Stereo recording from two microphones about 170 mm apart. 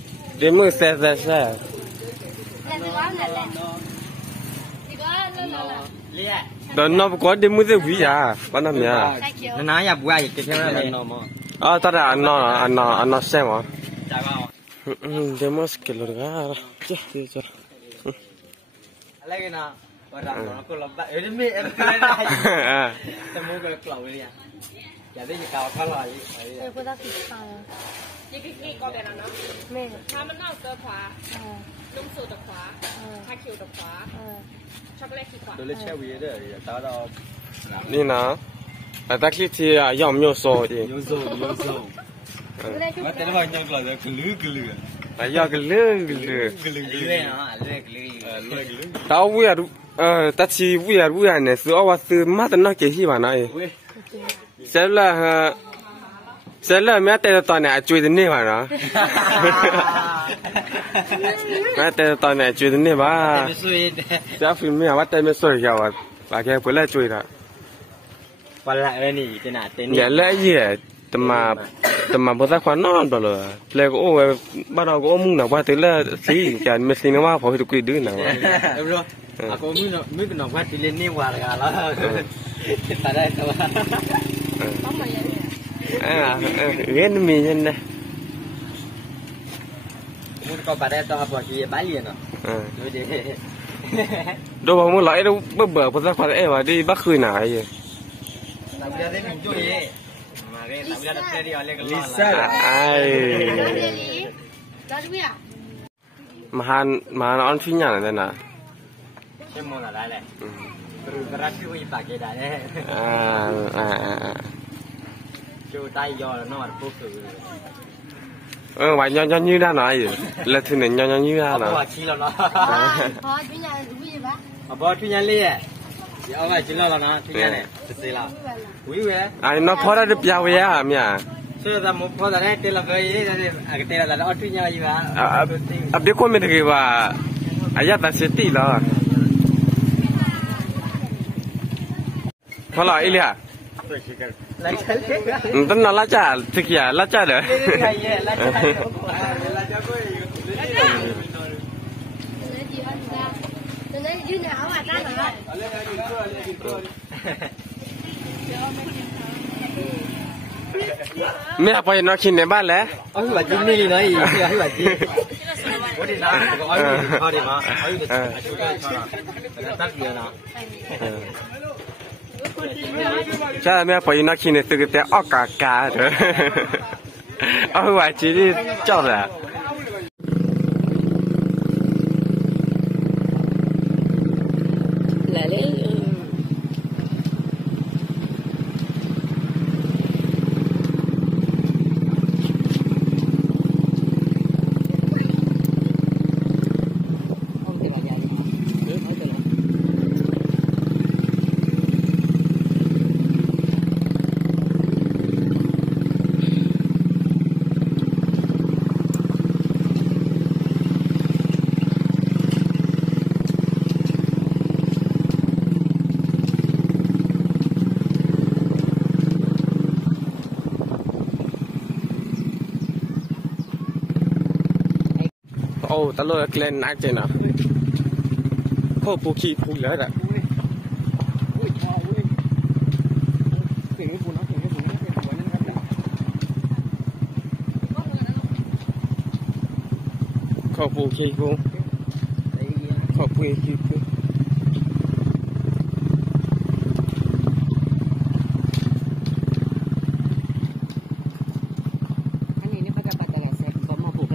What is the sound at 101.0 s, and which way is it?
Speech, 60° left (ahead or behind).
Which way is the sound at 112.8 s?
40° right (ahead or behind).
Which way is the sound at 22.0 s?
15° right (ahead or behind).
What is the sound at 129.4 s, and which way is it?
A man's voice, 15° right (ahead or behind).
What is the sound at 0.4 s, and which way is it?
Speech, 30° right (ahead or behind).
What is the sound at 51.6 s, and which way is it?
Speech, 25° right (ahead or behind).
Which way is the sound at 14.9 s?
15° right (ahead or behind).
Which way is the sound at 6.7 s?
10° right (ahead or behind).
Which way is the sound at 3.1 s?
25° right (ahead or behind).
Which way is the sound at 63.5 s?
50° right (ahead or behind).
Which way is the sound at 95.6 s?
15° left (ahead or behind).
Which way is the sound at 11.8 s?
15° right (ahead or behind).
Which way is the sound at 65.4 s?
10° right (ahead or behind).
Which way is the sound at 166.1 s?
15° right (ahead or behind).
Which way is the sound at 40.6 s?
20° right (ahead or behind).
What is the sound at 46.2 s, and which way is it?
Speech, 10° right (ahead or behind).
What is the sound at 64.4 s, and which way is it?
Speech, 30° right (ahead or behind).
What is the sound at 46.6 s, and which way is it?
Speech, 55° right (ahead or behind).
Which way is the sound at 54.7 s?
5° right (ahead or behind).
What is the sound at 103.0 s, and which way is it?
A man's voice, 15° right (ahead or behind).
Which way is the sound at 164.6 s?
15° right (ahead or behind).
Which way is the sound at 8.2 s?
20° right (ahead or behind).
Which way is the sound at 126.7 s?
80° right.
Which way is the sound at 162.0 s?
20° right (ahead or behind).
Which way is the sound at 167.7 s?
10° right (ahead or behind).